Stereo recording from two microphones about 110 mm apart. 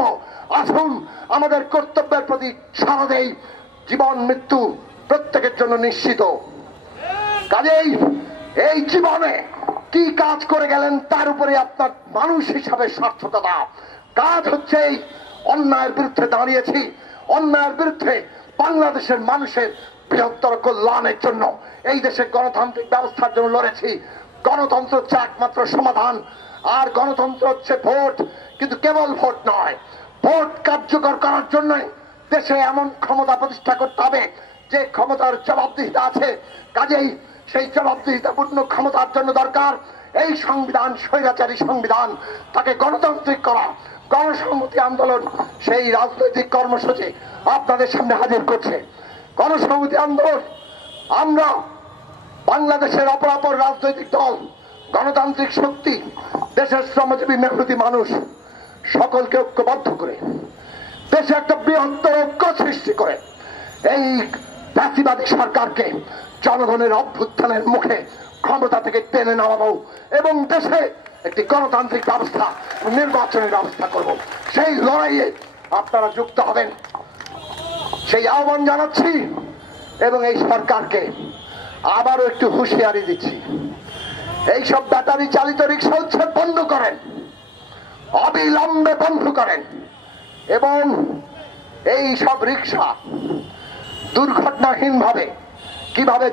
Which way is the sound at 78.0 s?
40° right (ahead or behind).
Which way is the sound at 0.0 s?
40° right (ahead or behind).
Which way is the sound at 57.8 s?
40° right (ahead or behind).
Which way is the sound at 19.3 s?
40° right (ahead or behind).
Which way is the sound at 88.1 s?
40° right (ahead or behind).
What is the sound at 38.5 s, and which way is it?
A man's voice, 40° right (ahead or behind).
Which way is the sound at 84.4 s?
40° right (ahead or behind).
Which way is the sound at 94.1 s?
40° right (ahead or behind).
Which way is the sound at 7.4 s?
40° right (ahead or behind).